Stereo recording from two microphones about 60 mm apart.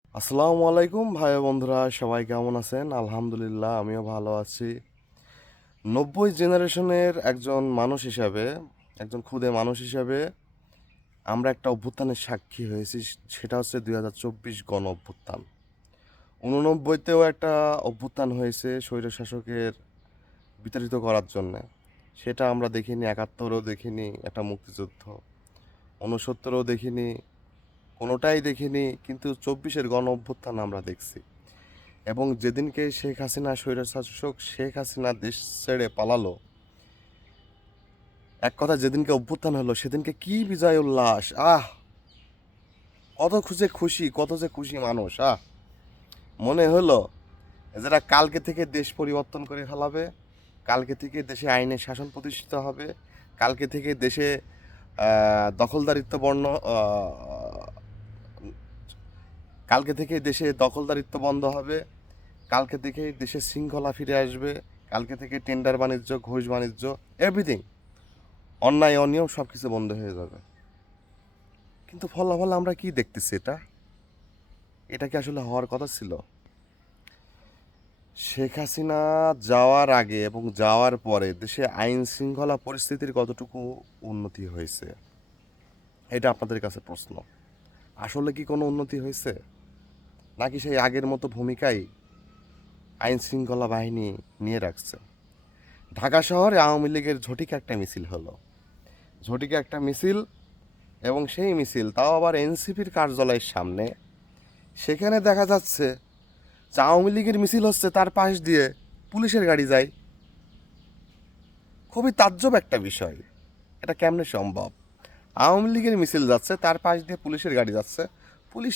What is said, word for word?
আসসালামু আলাইকুম ভাই বন্ধুরা, সবাই কেমন আছেন? আলহামদুলিল্লাহ আমিও ভালো আছি। নব্বই জেনারেশনের একজন মানুষ হিসাবে, একজন ক্ষুদে মানুষ হিসাবে আমরা একটা অভ্যুত্থানের সাক্ষী হয়েছি। সেটা হচ্ছে দুই হাজার চব্বিশ গণ অভ্যুত্থান। উননব্বইতেও একটা অভ্যুত্থান হয়েছে স্বৈরশাসকের বিতাড়িত করার জন্যে, সেটা আমরা দেখিনি। একাত্তরেও দেখিনি একটা মুক্তিযুদ্ধ, ঊনসত্তরেও দেখিনি, কোনোটাই দেখিনি। কিন্তু চব্বিশের গণ অভ্যুত্থান আমরা দেখছি। এবং যেদিনকে শেখ হাসিনা স্বৈরশাসক শেখ হাসিনা দেশ ছেড়ে পালালো, এক কথা যেদিনকে অভ্যুত্থান হলো সেদিনকে কি বিজয় উল্লাস! আহ কত খুঁজে খুশি, কত যে খুশি মানুষ! আহ মনে হলো যারা কালকে থেকে দেশ পরিবর্তন করে ফেলাবে, কালকে থেকে দেশে আইনের শাসন প্রতিষ্ঠিত হবে, কালকে থেকে দেশে দখলদারিত্ব বর্ণ কালকে থেকে দেশে দখলদারিত্ব বন্ধ হবে, কালকে থেকে দেশে শৃঙ্খলা ফিরে আসবে, কালকে থেকে টেন্ডার বাণিজ্য, ঘুষ বাণিজ্য, এভরিথিং, অন্যায় অনিয়ম সব কিছু বন্ধ হয়ে যাবে। কিন্তু ফলাফল আমরা কি দেখতেছি? এটা এটা কি আসলে হওয়ার কথা ছিল? শেখ হাসিনা যাওয়ার আগে এবং যাওয়ার পরে দেশে আইন শৃঙ্খলা পরিস্থিতির কতটুকু উন্নতি হয়েছে, এটা আপনাদের কাছে প্রশ্ন। আসলে কি কোনো উন্নতি হয়েছে, নাকি সেই আগের মতো ভূমিকাই আইন শৃঙ্খলা বাহিনী নিয়ে রাখছে? ঢাকা শহরে আওয়ামী লীগের ঝটিকা একটা মিছিল হলো, ঝটিকা একটা মিছিল, এবং সেই মিছিল তাও আবার এনসিপির কার্যালয়ের সামনে। সেখানে দেখা যাচ্ছে যে আওয়ামী লীগের মিছিল হচ্ছে, তার পাশ দিয়ে পুলিশের গাড়ি যায়। খুবই তাজ্জব একটা বিষয়, এটা কেমনে সম্ভব? আওয়ামী লীগের মিছিল যাচ্ছে, তার পাশ দিয়ে পুলিশের গাড়ি যাচ্ছে, পুলিশ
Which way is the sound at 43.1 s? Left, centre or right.
Left.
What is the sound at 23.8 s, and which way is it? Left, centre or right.
A man's voice, left.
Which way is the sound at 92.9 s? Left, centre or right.
Left.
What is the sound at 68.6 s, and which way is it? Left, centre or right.
Speech, left.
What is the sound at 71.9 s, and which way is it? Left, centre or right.
Speech, left.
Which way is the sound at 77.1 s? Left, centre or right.
Left.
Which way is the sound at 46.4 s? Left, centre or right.
Left.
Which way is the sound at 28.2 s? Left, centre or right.
Left.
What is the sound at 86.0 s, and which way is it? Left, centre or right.
Speech, left.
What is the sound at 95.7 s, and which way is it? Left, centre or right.
Speech, left.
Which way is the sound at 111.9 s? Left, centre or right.
Left.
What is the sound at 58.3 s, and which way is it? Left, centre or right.
Vehicle, left.